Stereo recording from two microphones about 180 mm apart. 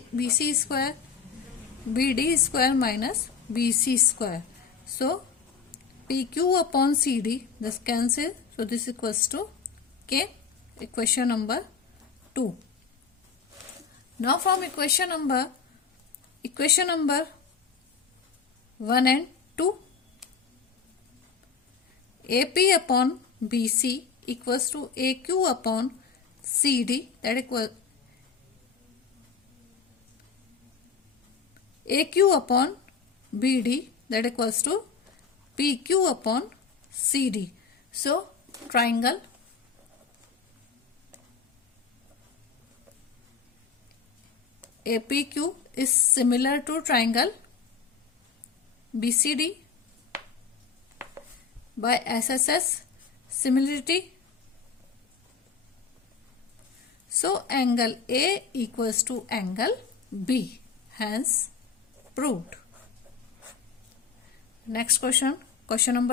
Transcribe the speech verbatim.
B C square, B D square minus B C square. So P Q upon C D, this cancel. So this equals to K, equation number two. Now from equation number, equation number one and two, A P upon B C equals to A Q upon C D, that equals A Q upon B D, that equals to P Q upon C D. So triangle A P Q is similar to triangle B C D. By S S S similarity, so angle A equals to angle B, hence proved. Next question, question number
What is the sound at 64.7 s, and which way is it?
A woman's voice, 55° left (ahead or behind).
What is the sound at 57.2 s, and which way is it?
A woman's voice, 60° left (ahead or behind).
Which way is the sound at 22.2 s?
60° left (ahead or behind).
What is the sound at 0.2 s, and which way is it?
A woman's voice, 60° left (ahead or behind).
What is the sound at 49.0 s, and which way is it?
A woman's voice, 60° left (ahead or behind).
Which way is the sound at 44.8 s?
55° left (ahead or behind).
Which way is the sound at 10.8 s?
55° left (ahead or behind).